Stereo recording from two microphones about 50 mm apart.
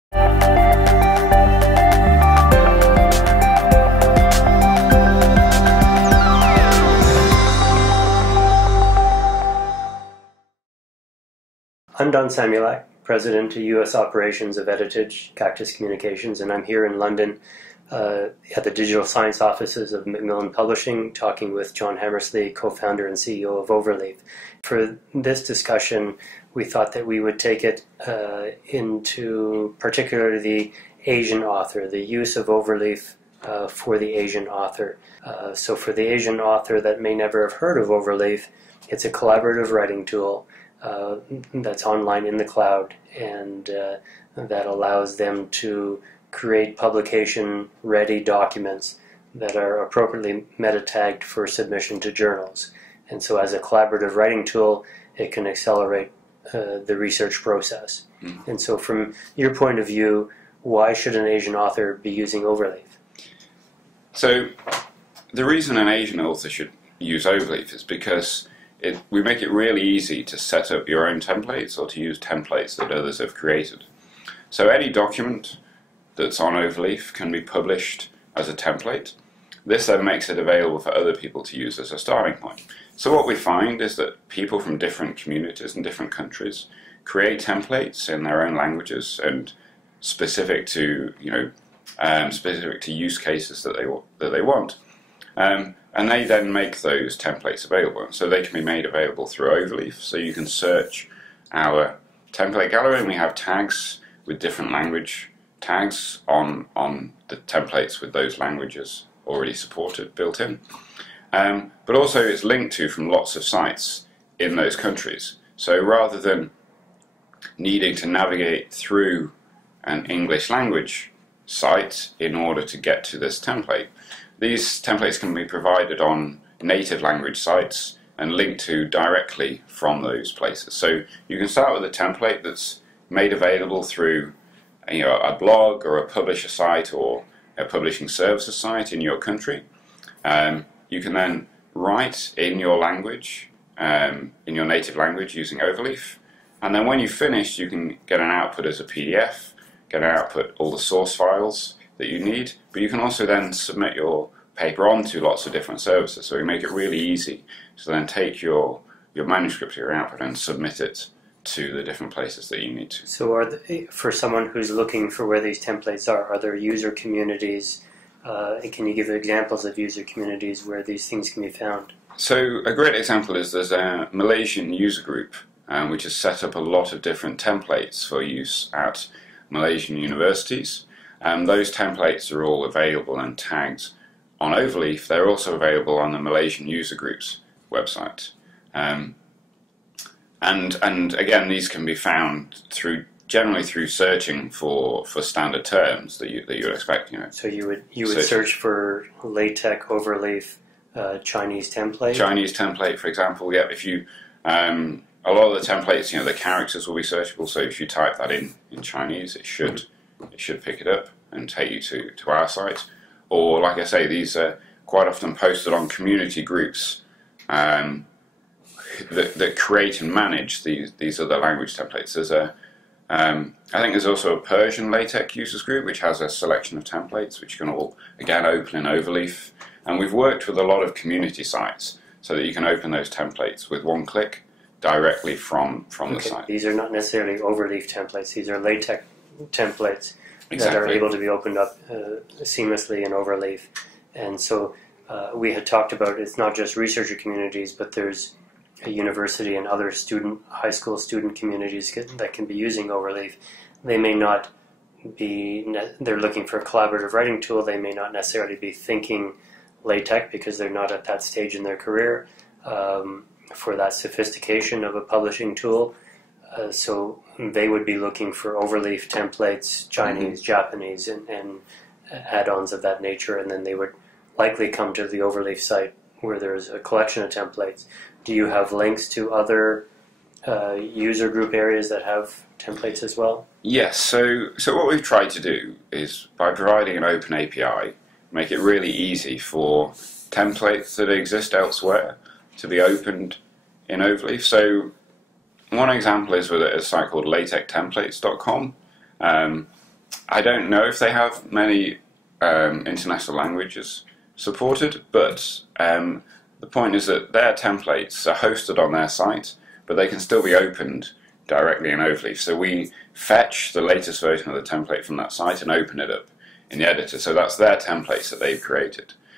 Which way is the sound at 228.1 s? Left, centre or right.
Centre.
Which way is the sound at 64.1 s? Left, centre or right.
Centre.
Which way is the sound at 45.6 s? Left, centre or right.
Right.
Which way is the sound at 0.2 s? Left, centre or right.
Centre.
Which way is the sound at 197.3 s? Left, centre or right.
Right.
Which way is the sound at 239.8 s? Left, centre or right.
Right.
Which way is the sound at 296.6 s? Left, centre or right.
Centre.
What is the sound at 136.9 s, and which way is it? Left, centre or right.
Speech, centre.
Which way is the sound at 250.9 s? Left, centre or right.
Right.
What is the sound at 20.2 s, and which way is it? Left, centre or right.
Speech, right.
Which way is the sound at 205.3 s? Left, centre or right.
Centre.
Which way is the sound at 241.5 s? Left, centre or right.
Right.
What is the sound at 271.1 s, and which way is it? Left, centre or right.
Speech, right.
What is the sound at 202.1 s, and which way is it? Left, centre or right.
Speech, centre.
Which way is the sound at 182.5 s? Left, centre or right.
Centre.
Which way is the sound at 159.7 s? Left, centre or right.
Centre.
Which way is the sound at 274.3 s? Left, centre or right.
Right.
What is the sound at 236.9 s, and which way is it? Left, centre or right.
Speech, right.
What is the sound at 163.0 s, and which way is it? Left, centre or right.
Speech, right.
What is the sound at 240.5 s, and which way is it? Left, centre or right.
Speech, centre.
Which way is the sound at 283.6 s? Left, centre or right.
Centre.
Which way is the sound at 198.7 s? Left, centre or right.
Right.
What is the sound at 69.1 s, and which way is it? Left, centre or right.
Speech, centre.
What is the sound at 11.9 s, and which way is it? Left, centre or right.
Speech, right.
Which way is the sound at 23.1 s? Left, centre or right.
Right.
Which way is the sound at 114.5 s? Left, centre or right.
Centre.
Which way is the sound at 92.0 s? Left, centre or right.
Centre.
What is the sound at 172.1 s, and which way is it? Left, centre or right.
Speech, centre.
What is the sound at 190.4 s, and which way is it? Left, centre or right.
Speech, centre.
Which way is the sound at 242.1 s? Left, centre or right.
Right.